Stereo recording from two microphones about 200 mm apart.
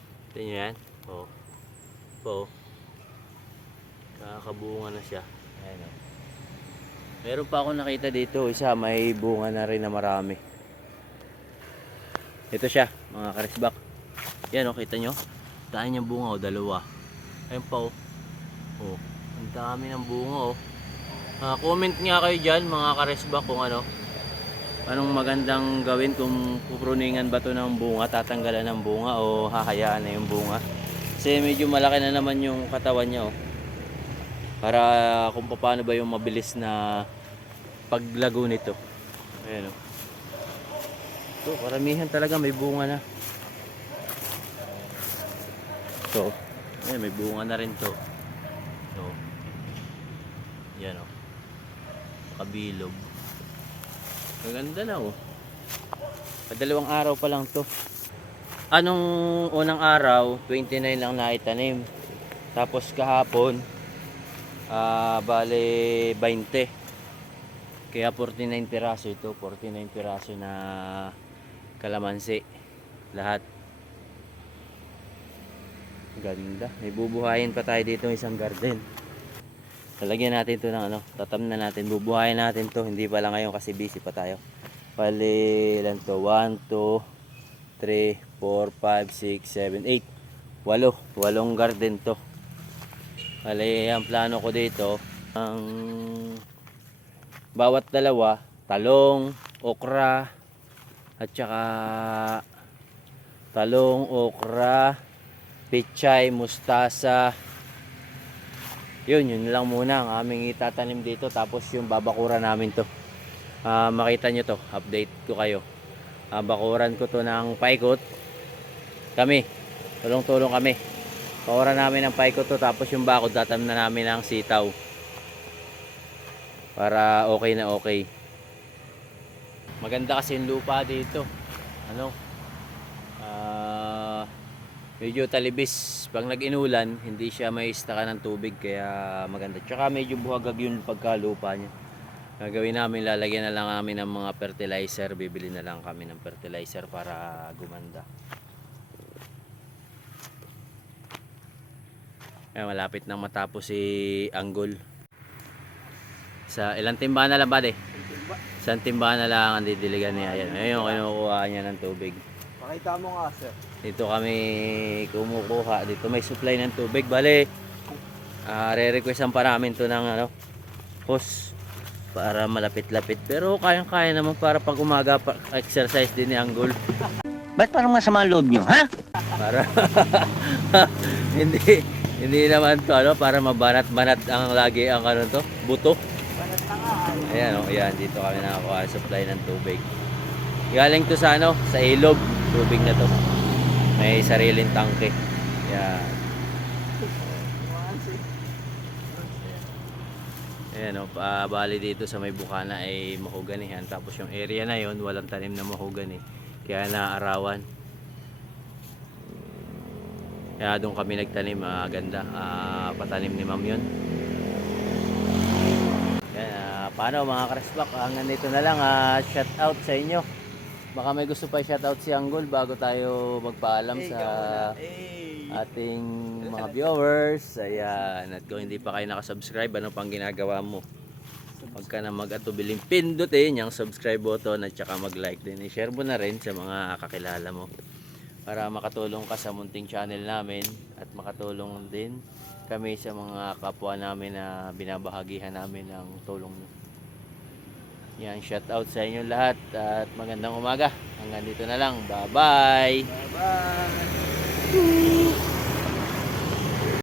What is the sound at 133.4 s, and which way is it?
Mantra, 5° right (ahead or behind).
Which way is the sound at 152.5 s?
5° right (ahead or behind).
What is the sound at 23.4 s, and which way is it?
Speech, 5° right (ahead or behind).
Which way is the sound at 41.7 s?
10° right (ahead or behind).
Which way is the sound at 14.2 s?
5° left (ahead or behind).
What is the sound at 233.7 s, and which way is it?
Speech, centre (ahead or behind).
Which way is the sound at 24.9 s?
5° right (ahead or behind).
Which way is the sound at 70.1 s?
5° right (ahead or behind).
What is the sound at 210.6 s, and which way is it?
Speech, 5° right (ahead or behind).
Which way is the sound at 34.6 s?
Centre (ahead or behind).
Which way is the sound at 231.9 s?
Centre (ahead or behind).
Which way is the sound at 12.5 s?
10° right (ahead or behind).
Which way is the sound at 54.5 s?
Centre (ahead or behind).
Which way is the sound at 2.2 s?
5° left (ahead or behind).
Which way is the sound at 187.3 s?
5° right (ahead or behind).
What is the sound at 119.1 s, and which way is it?
Speech, 5° right (ahead or behind).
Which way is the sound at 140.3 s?
5° right (ahead or behind).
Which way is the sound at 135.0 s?
5° right (ahead or behind).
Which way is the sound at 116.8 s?
10° right (ahead or behind).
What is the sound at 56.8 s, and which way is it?
Speech, 10° right (ahead or behind).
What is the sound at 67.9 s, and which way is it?
Mantra, centre (ahead or behind).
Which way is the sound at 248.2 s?
5° right (ahead or behind).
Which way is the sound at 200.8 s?
5° right (ahead or behind).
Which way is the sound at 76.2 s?
10° right (ahead or behind).